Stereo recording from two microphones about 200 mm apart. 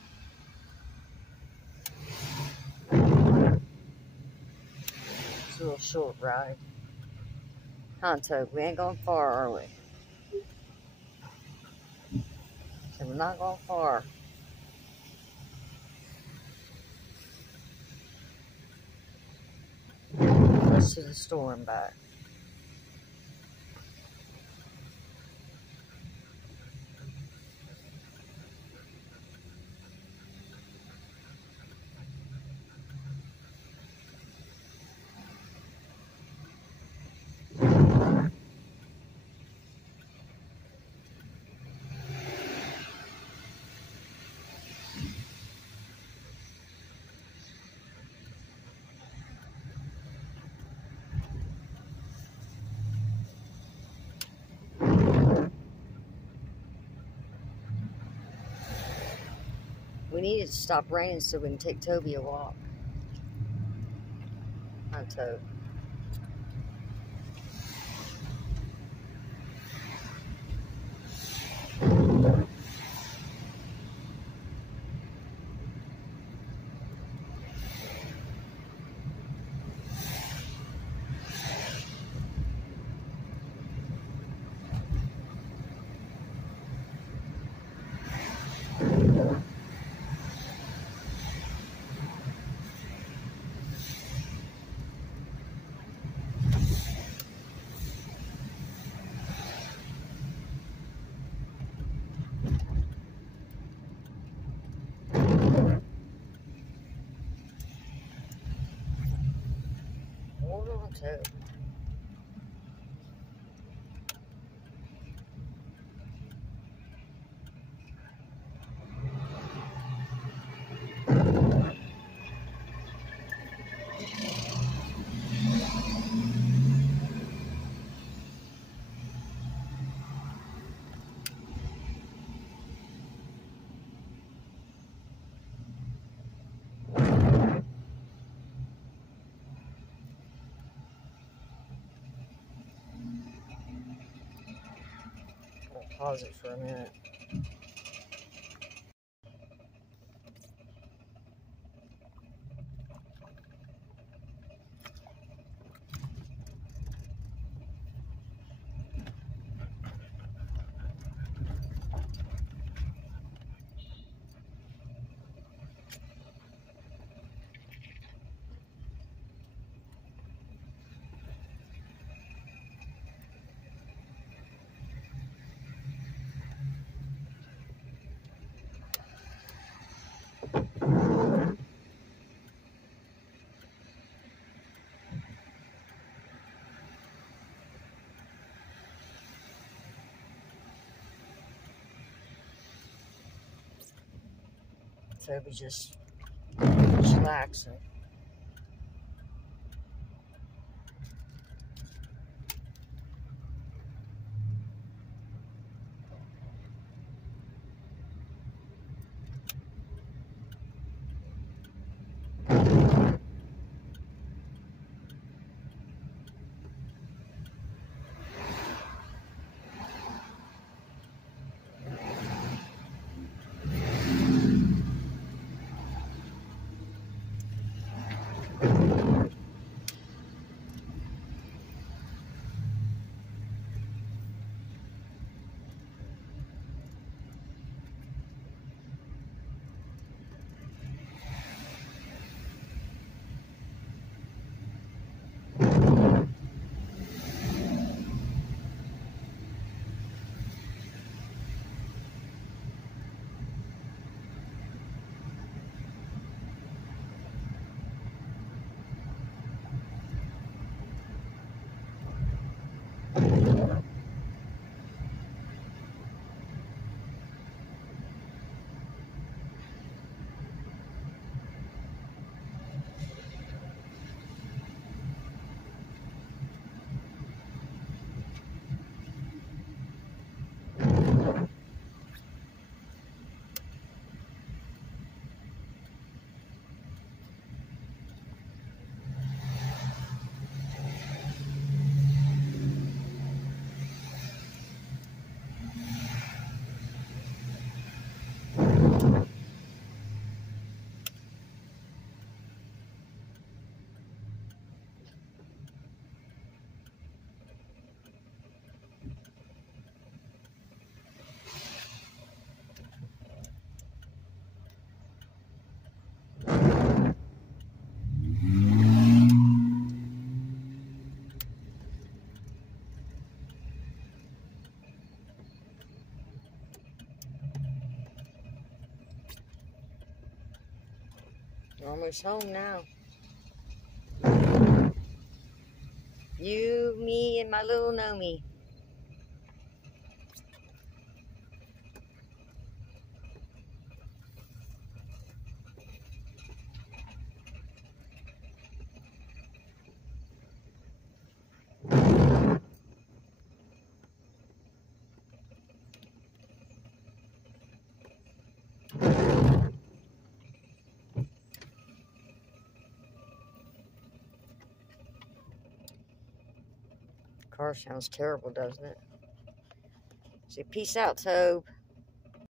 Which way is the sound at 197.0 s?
5° left (ahead or behind).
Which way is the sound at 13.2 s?
15° right (ahead or behind).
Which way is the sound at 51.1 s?
55° left (ahead or behind).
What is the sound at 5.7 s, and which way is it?
Speech, 25° left (ahead or behind).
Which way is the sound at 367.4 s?
10° left (ahead or behind).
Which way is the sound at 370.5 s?
Centre (ahead or behind).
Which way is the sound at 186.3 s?
60° left (ahead or behind).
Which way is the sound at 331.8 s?
35° left (ahead or behind).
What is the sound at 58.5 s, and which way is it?
Vehicle, 55° left (ahead or behind).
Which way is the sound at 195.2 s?
5° left (ahead or behind).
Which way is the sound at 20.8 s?
20° left (ahead or behind).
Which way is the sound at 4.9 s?
55° left (ahead or behind).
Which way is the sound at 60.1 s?
25° left (ahead or behind).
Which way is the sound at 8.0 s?
10° right (ahead or behind).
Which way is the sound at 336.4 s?
35° left (ahead or behind).